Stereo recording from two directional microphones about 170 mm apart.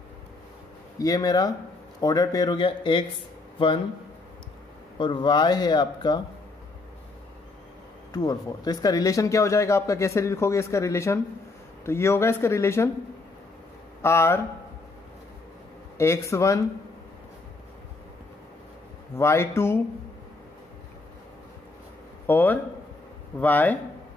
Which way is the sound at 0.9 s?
20° left (ahead or behind).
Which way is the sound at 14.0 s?
15° left (ahead or behind).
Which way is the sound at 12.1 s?
15° left (ahead or behind).